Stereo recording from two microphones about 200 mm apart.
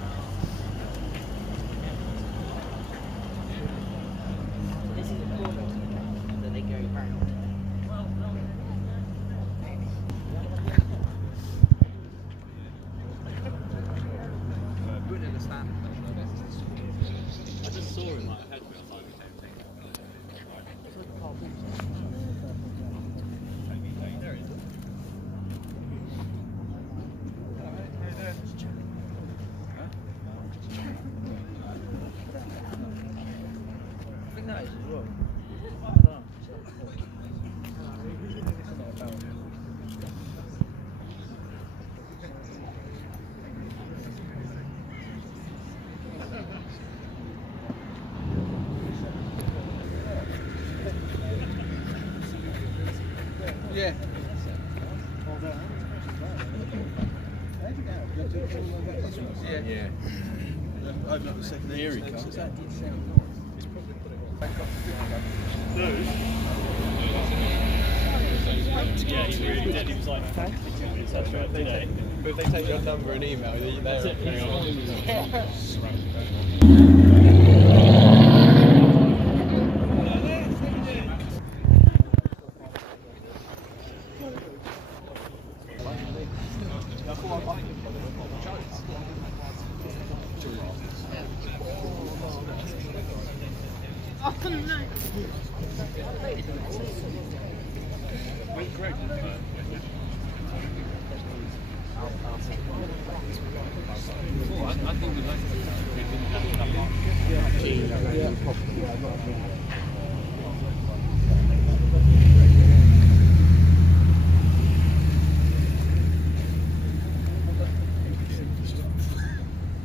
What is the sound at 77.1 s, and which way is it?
Vehicle, 15° left (ahead or behind).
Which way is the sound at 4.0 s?
Centre (ahead or behind).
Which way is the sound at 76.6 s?
Centre (ahead or behind).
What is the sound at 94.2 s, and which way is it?
Vehicle, 20° left (ahead or behind).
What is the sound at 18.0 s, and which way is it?
Music, 50° left (ahead or behind).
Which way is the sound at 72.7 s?
35° right (ahead or behind).